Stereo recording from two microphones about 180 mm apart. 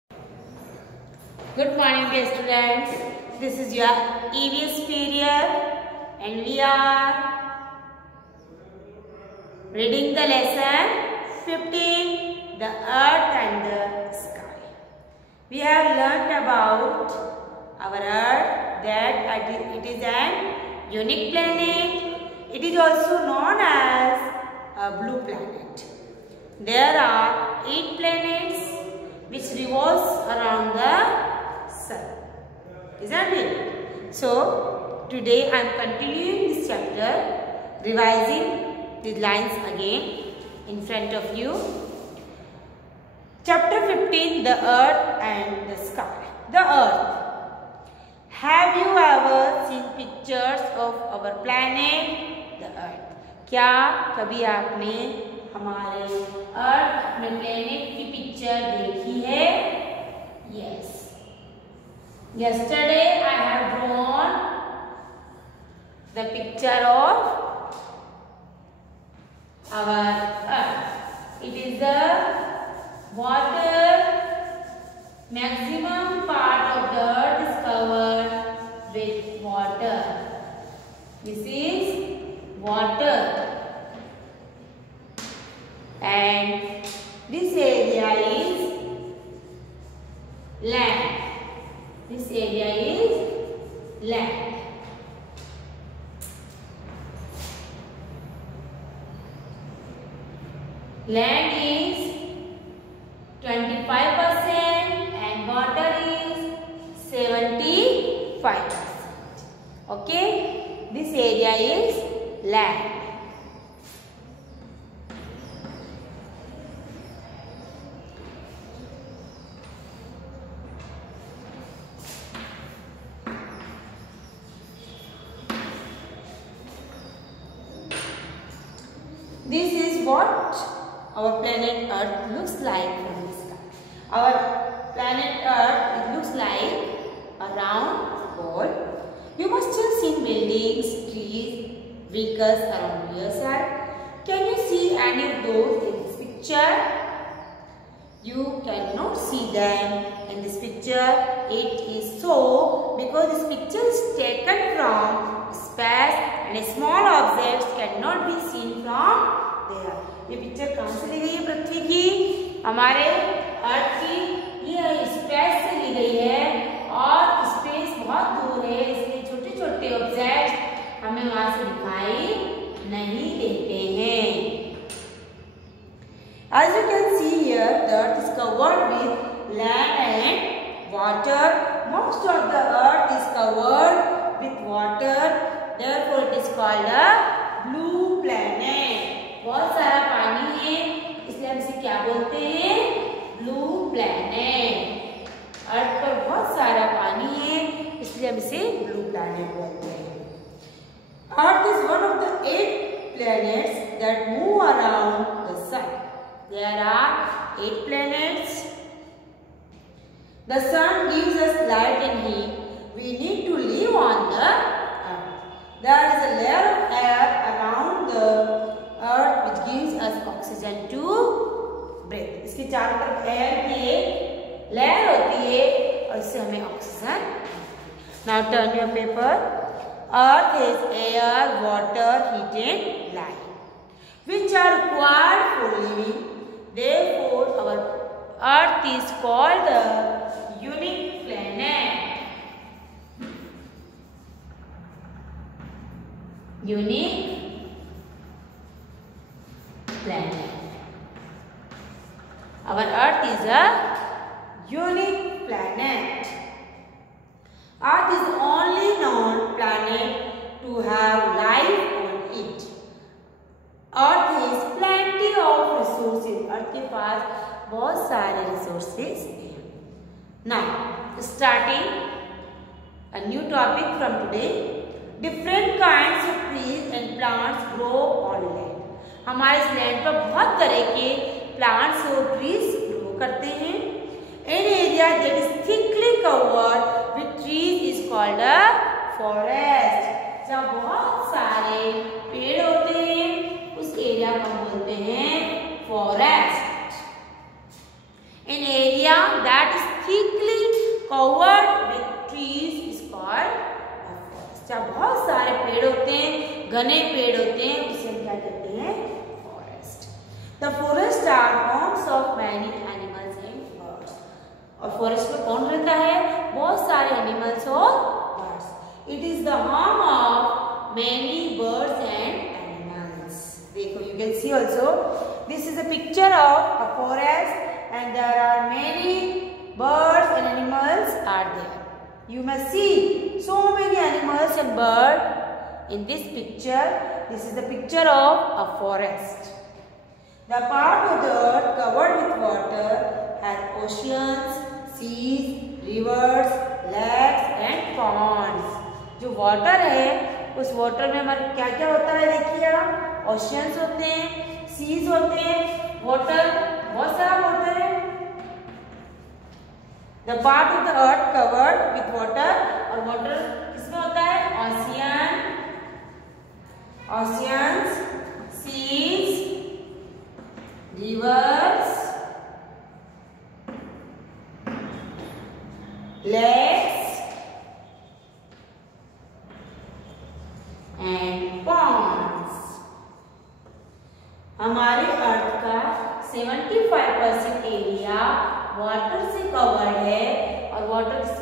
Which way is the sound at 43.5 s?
5° left (ahead or behind).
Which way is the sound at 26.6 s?
10° left (ahead or behind).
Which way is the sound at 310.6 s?
20° left (ahead or behind).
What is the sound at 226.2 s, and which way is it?
A woman's voice, 15° left (ahead or behind).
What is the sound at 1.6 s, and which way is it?
A woman's voice, 50° left (ahead or behind).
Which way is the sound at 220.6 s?
10° left (ahead or behind).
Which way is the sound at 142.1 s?
25° left (ahead or behind).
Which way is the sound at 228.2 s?
5° left (ahead or behind).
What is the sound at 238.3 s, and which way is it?
A woman's voice, 5° left (ahead or behind).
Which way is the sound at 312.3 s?
20° left (ahead or behind).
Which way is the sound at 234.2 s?
15° left (ahead or behind).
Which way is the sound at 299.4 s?
5° left (ahead or behind).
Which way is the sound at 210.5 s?
25° left (ahead or behind).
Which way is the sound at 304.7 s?
15° left (ahead or behind).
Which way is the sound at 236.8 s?
10° left (ahead or behind).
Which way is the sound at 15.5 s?
10° left (ahead or behind).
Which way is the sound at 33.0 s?
15° left (ahead or behind).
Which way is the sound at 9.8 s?
10° left (ahead or behind).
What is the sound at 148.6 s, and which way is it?
A woman's voice, 25° left (ahead or behind).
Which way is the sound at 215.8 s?
25° left (ahead or behind).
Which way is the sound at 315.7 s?
30° left (ahead or behind).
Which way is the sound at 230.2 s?
10° left (ahead or behind).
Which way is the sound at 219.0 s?
25° left (ahead or behind).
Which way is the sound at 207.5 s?
15° left (ahead or behind).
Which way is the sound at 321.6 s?
25° left (ahead or behind).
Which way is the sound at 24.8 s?
5° left (ahead or behind).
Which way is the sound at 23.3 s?
5° left (ahead or behind).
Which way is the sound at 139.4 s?
25° left (ahead or behind).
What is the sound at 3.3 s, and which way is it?
A woman's voice, 10° left (ahead or behind).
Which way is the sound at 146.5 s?
25° left (ahead or behind).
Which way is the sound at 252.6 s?
Centre (ahead or behind).